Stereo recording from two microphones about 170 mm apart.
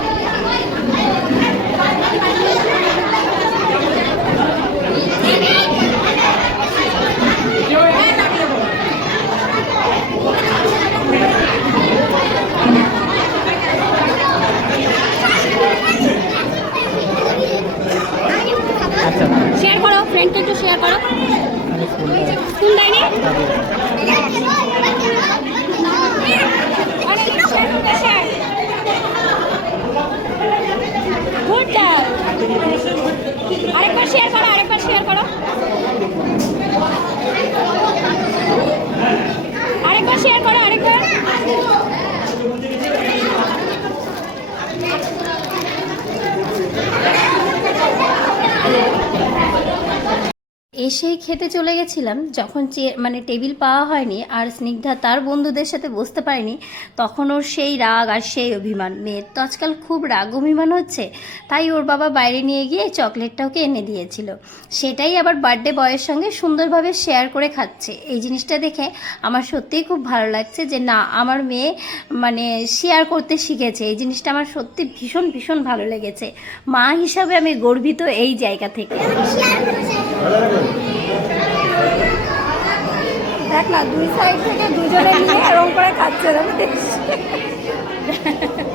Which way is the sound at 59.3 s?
20° left (ahead or behind).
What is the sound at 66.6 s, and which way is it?
A woman's voice, 20° left (ahead or behind).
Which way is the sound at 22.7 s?
35° right (ahead or behind).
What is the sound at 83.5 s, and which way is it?
Speech, 15° right (ahead or behind).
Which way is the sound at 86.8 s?
10° right (ahead or behind).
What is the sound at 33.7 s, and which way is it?
Chatter, 30° right (ahead or behind).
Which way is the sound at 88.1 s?
20° right (ahead or behind).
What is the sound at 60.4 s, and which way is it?
A woman's voice, 10° left (ahead or behind).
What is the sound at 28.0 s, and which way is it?
Chatter, 35° right (ahead or behind).